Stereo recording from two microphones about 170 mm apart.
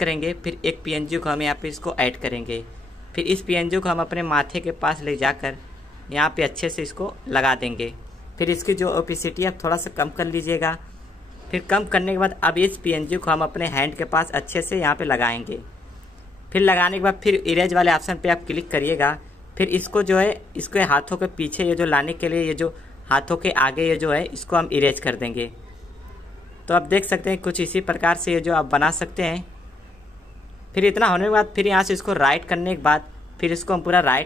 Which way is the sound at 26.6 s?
10° left (ahead or behind).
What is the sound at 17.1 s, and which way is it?
A woman's voice, centre (ahead or behind).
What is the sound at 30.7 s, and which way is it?
Speech, 5° left (ahead or behind).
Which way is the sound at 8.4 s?
20° left (ahead or behind).